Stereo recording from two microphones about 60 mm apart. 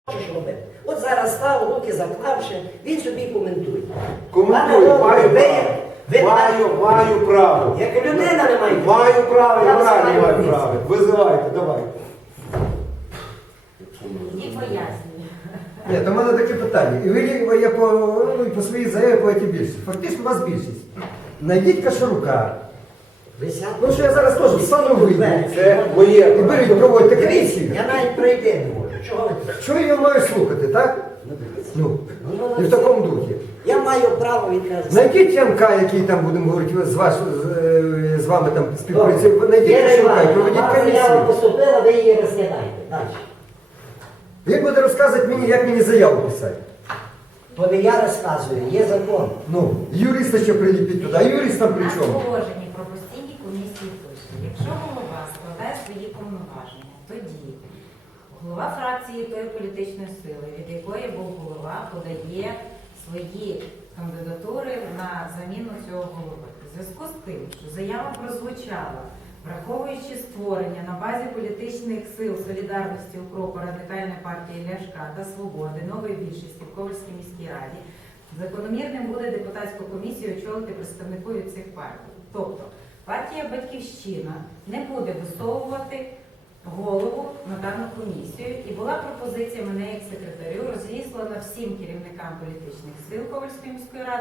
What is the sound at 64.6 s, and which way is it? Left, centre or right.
A man's voice, centre.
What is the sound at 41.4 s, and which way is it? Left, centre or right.
Speech, centre.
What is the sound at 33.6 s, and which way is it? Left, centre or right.
A man's voice, centre.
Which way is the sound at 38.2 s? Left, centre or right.
Centre.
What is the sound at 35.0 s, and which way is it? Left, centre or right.
A man's voice, centre.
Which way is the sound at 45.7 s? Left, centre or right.
Left.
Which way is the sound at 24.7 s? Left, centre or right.
Centre.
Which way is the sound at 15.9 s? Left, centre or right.
Left.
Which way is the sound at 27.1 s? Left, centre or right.
Centre.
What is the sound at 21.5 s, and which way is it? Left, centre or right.
A man's voice, left.